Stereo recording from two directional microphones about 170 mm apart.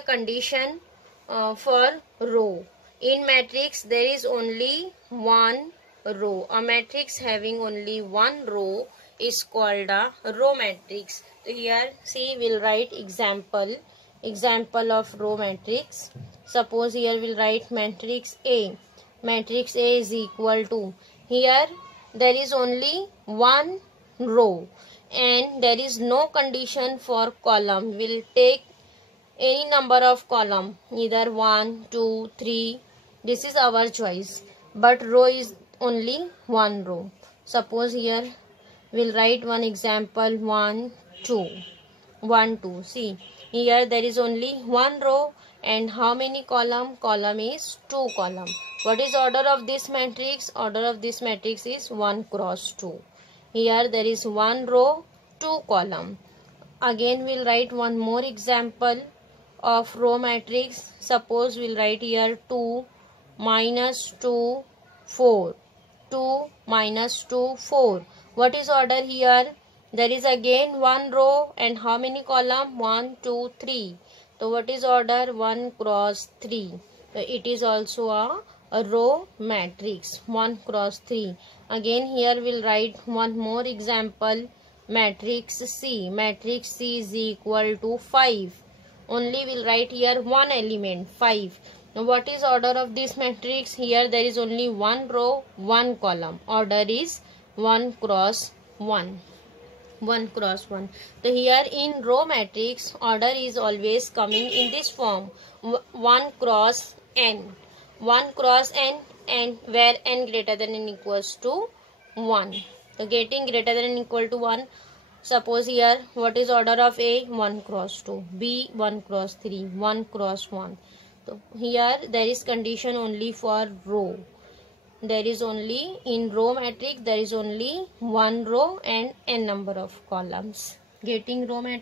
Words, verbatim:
condition uh, for row. In matrix there is only one row. A matrix having only one row is called a row matrix. So here see, we'll write example example of row matrix. Suppose here we'll write matrix A. Matrix A is equal to, here there is only one row and there is no condition for column. We'll take any number of column, either one, two, three. This is our choice. But row is only one row. Suppose here we'll write one example, one, two. one, two. See, here there is only one row and how many column? Column is two column. What is order of this matrix? Order of this matrix is one cross two. Here there is one row, two column. Again we'll write one more example of row matrix. Suppose we'll write here two minus two, four. two minus two, four. What is order here? There is again one row and how many column? one, two, three. So what is order? one cross three. So it is also a, a row matrix, one cross three. Again here we'll write one more example, matrix C. Matrix C is equal to five. Only we'll write here one element, five. Now what is order of this matrix? Here there is only one row, one column. Order is one cross one. one cross one. So here in row matrix, order is always coming in this form, one cross n. one cross n, and where n greater than n equals to one. So getting greater than n equal to one. Suppose here what is order of A? one cross two. B one cross three. one cross one. So here there is condition only for row. There is only in row matrix there is only one row and n number of columns. Getting row matrix.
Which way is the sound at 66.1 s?
25° right (ahead or behind).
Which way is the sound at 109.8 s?
35° right (ahead or behind).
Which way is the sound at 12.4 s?
25° right (ahead or behind).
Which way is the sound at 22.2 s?
25° right (ahead or behind).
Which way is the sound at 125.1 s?
35° right (ahead or behind).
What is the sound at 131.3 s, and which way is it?
Speech, 45° right (ahead or behind).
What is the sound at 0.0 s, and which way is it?
A woman's voice, 55° right (ahead or behind).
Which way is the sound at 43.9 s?
30° right (ahead or behind).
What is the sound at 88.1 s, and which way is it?
A woman's voice, 30° right (ahead or behind).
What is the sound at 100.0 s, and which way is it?
A woman's voice, 50° right (ahead or behind).